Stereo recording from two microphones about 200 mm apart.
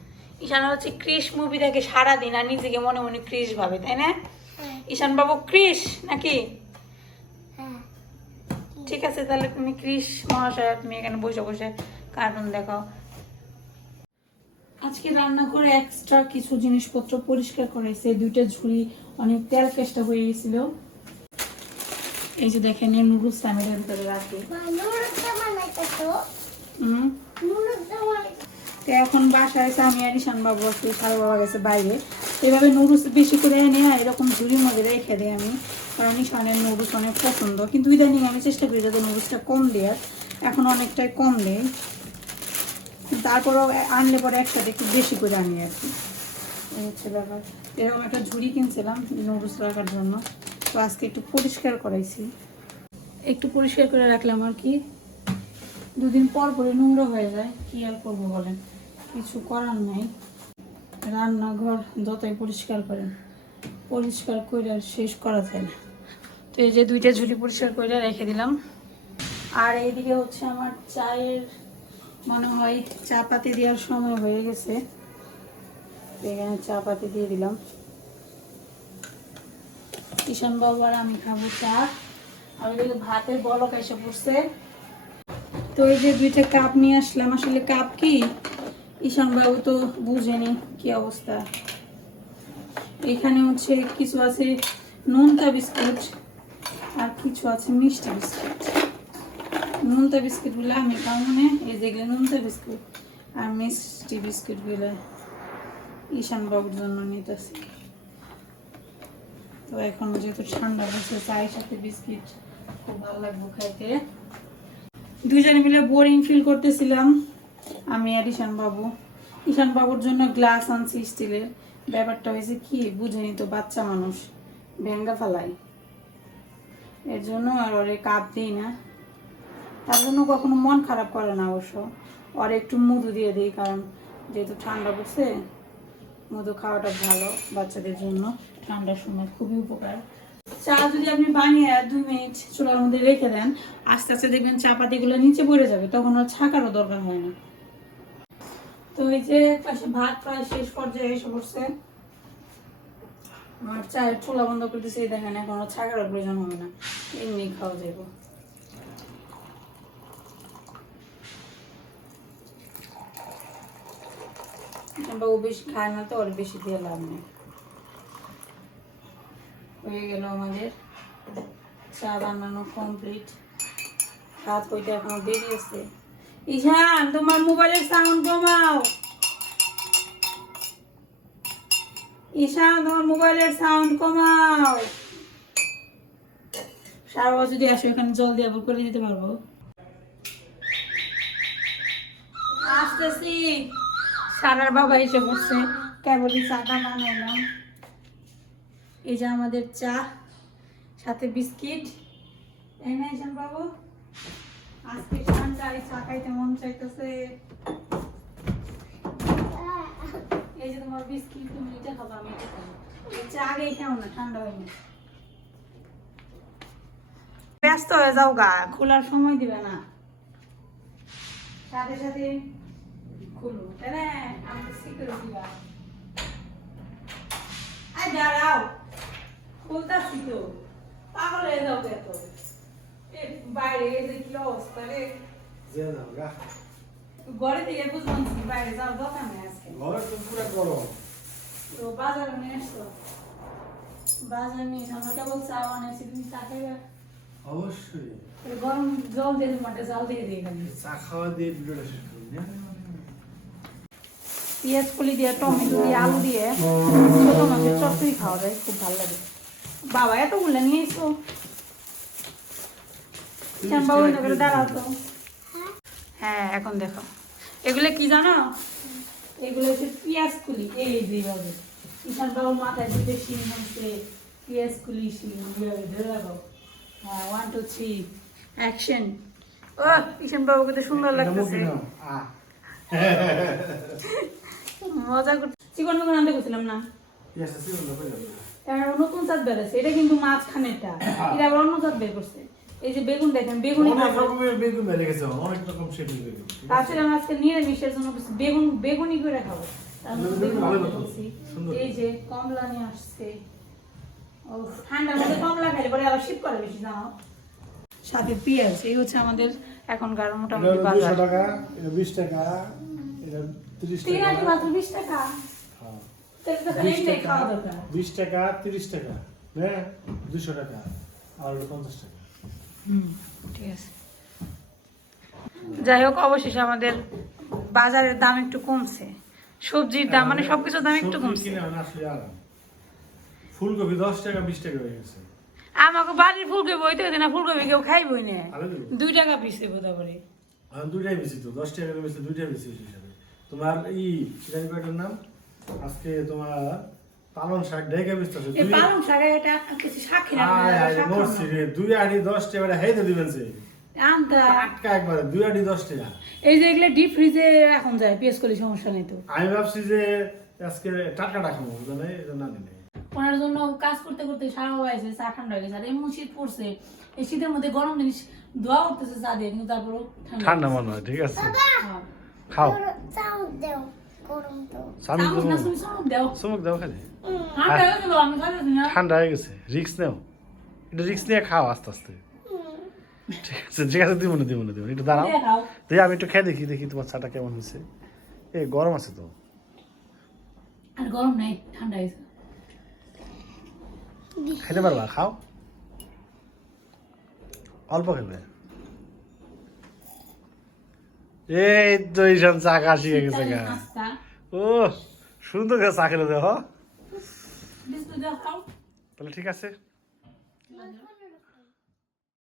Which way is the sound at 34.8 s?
30° left (ahead or behind).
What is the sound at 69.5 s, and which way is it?
A woman's voice, 10° right (ahead or behind).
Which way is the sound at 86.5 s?
30° left (ahead or behind).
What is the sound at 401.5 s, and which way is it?
A man's voice, 10° right (ahead or behind).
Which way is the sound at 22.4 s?
35° left (ahead or behind).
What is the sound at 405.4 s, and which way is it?
A man's voice, 15° right (ahead or behind).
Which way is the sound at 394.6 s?
15° right (ahead or behind).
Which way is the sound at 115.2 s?
40° left (ahead or behind).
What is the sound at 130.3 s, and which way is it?
Speech, 15° left (ahead or behind).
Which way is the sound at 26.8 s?
30° left (ahead or behind).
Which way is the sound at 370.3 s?
10° right (ahead or behind).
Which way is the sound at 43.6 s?
30° left (ahead or behind).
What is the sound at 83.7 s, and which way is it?
Speech, 20° left (ahead or behind).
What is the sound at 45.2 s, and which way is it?
Speech, 30° left (ahead or behind).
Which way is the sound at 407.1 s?
15° right (ahead or behind).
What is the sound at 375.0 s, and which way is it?
A man's voice, 5° right (ahead or behind).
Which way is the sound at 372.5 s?
10° right (ahead or behind).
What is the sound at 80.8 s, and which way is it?
Speech, 50° left (ahead or behind).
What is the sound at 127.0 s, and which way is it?
Speech, 20° left (ahead or behind).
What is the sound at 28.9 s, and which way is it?
Speech, 35° left (ahead or behind).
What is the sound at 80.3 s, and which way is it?
Speech, 30° left (ahead or behind).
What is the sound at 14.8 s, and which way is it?
A woman's voice, 30° left (ahead or behind).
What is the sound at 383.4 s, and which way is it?
A man's voice, 10° right (ahead or behind).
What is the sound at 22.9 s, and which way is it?
Speech, 35° left (ahead or behind).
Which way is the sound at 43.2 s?
15° left (ahead or behind).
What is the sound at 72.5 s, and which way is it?
Speech, 40° left (ahead or behind).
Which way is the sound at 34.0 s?
15° left (ahead or behind).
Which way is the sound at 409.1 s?
10° right (ahead or behind).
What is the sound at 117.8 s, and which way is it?
Speech, 15° left (ahead or behind).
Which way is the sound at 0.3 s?
Centre (ahead or behind).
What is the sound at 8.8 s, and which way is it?
A woman's voice, 5° right (ahead or behind).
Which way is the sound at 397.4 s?
15° right (ahead or behind).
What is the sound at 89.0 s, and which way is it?
Speech, 20° left (ahead or behind).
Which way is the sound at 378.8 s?
5° right (ahead or behind).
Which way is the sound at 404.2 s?
5° right (ahead or behind).